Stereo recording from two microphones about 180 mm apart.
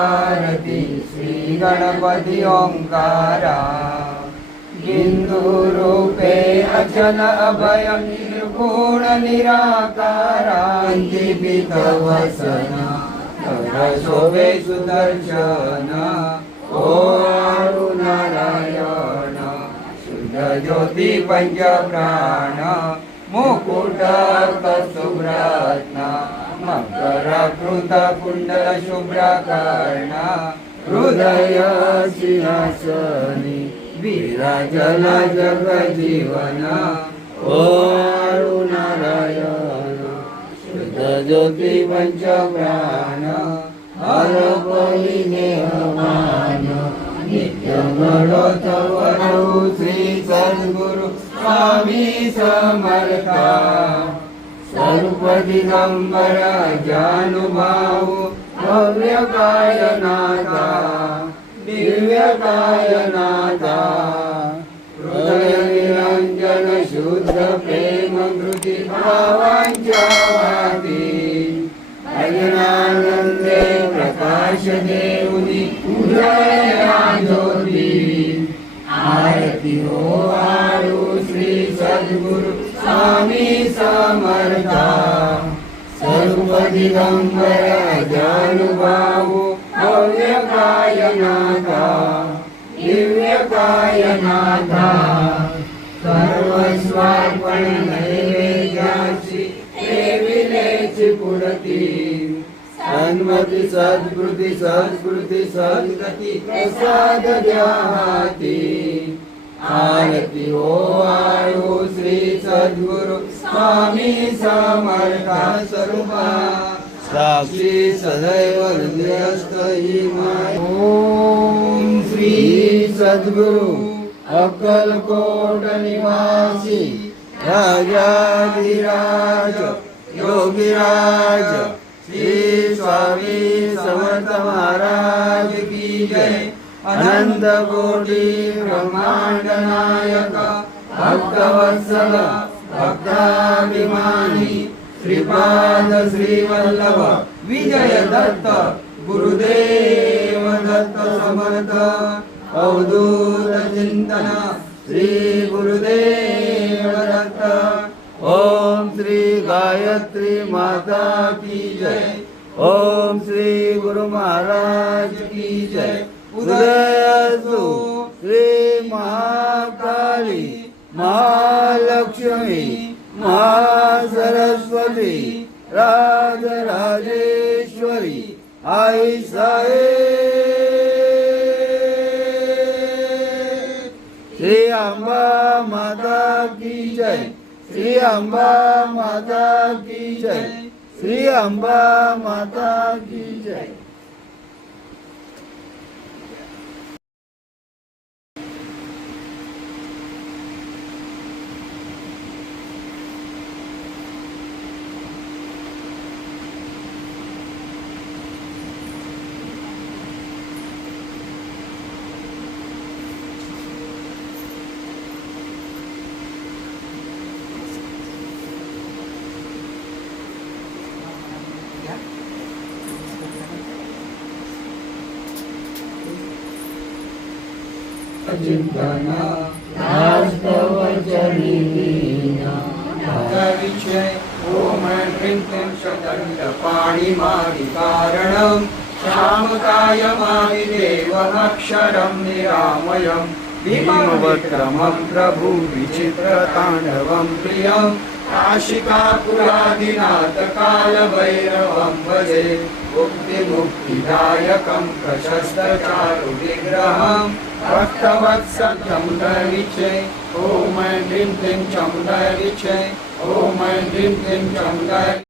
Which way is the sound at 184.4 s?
10° right (ahead or behind).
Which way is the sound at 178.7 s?
15° right (ahead or behind).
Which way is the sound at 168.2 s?
15° right (ahead or behind).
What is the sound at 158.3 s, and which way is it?
Mantra, centre (ahead or behind).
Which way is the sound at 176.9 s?
15° right (ahead or behind).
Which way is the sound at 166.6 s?
10° right (ahead or behind).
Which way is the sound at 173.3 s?
10° right (ahead or behind).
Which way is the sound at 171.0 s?
10° right (ahead or behind).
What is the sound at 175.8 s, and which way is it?
Mantra, 15° right (ahead or behind).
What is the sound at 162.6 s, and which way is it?
Mantra, 10° right (ahead or behind).